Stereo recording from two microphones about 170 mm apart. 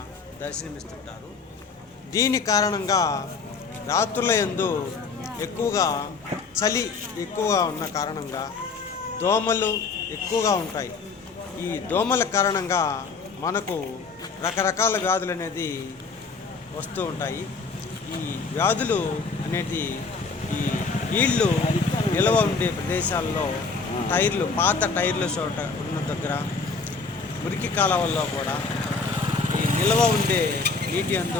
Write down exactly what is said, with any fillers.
దర్శనమిస్తుంటారు. దీని కారణంగా రాత్రుల యందు ఎక్కువగా చలి ఎక్కువగా ఉన్న కారణంగా దోమలు ఎక్కువగా ఉంటాయి. ఈ దోమల కారణంగా మనకు రకరకాల వ్యాధులు అనేది వస్తూ ఉంటాయి. ఈ వ్యాధులు అనేది ఈ నీళ్లు నిల్వ ఉండే ప్రదేశాల్లో టైర్లు పాత టైర్లు చోట ఉన్న దగ్గర మురికి కాలువల్లో కూడా ఈ నిల్వ ఉండే నీటి అందు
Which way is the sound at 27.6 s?
10° left (ahead or behind).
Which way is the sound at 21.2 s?
5° left (ahead or behind).